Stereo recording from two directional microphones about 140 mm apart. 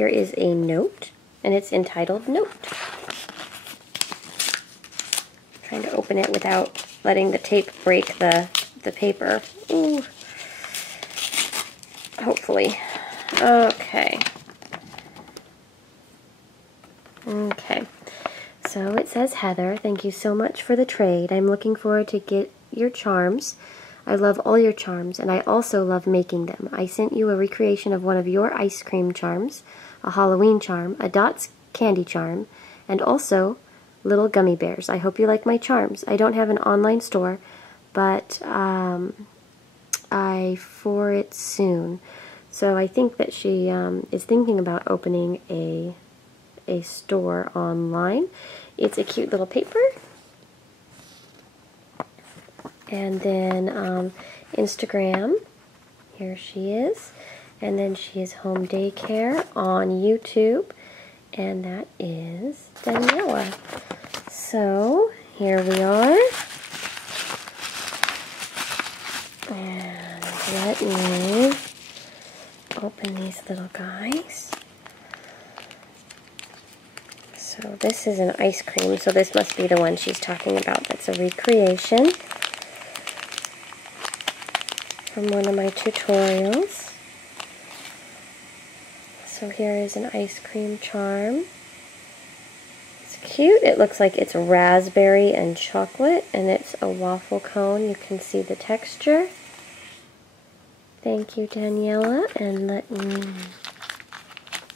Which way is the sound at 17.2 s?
20° left (ahead or behind).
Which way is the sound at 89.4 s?
15° left (ahead or behind).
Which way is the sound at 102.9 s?
5° right (ahead or behind).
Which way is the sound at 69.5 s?
20° left (ahead or behind).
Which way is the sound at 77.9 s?
20° left (ahead or behind).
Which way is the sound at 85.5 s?
15° left (ahead or behind).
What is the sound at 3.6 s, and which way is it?
Scissors, 15° left (ahead or behind).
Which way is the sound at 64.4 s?
30° left (ahead or behind).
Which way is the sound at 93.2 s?
15° left (ahead or behind).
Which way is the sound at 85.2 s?
5° left (ahead or behind).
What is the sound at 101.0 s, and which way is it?
Speech, 20° left (ahead or behind).